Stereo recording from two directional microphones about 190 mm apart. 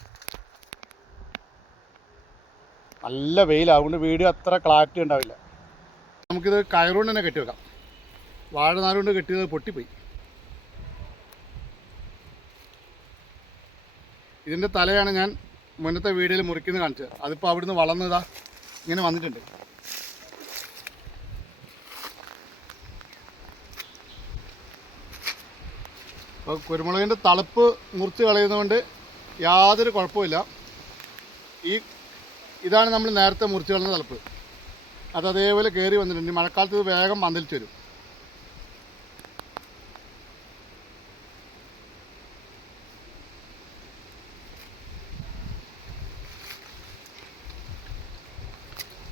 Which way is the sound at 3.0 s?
10° left (ahead or behind).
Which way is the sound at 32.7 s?
20° right (ahead or behind).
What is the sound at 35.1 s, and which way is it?
Speech, 25° right (ahead or behind).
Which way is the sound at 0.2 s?
65° left (ahead or behind).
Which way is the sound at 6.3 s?
5° right (ahead or behind).